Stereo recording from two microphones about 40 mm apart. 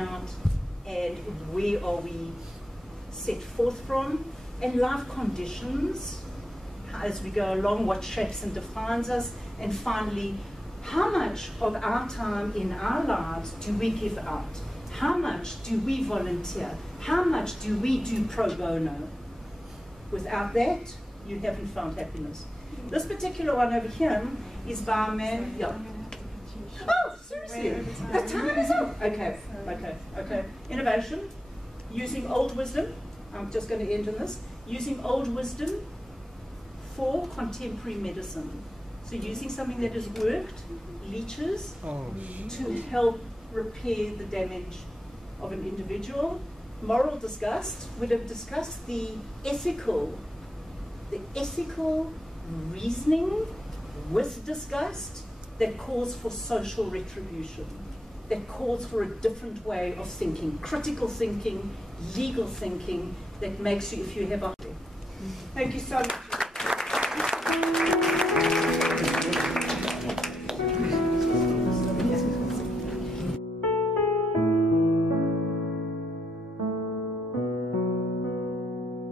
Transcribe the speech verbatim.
And where are we set forth from? And life conditions as we go along, what shapes and defines us, and finally, how much of our time in our lives do we give out? How much do we volunteer? How much do we do pro bono? Without that, you haven't found happiness. This particular one over here is by a man. Yeah. Oh, seriously? The time is up. Okay, okay, okay. Innovation, using old wisdom. I'm just going to end on this. Using old wisdom for contemporary medicine. So using something that has worked, leeches, oh. to help repair the damage of an individual. Moral disgust would have discussed the ethical, the ethical reasoning with disgust that calls for social retribution, that calls for a different way of thinking, critical thinking, legal thinking, that makes you, if you have a... Thank you so much.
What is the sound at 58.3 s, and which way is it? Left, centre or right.
A woman's voice, centre.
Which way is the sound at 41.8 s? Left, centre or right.
Right.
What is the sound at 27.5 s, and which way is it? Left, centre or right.
A woman's voice, centre.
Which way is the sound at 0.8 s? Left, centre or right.
Centre.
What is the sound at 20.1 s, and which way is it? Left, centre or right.
A woman's voice, centre.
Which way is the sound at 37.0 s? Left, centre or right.
Centre.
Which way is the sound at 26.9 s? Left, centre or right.
Centre.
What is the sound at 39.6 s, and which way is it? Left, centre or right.
A woman's voice, centre.